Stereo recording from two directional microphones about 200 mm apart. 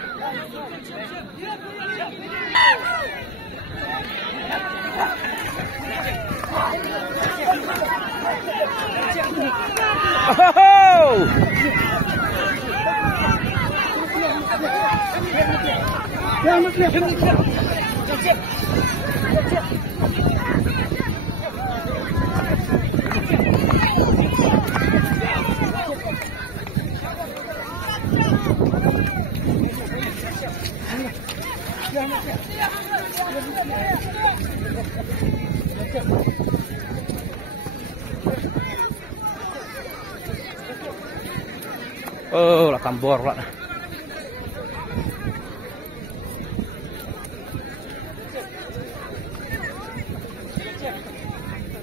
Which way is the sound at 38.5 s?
60° right (ahead or behind).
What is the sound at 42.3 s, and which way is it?
Speech, centre (ahead or behind).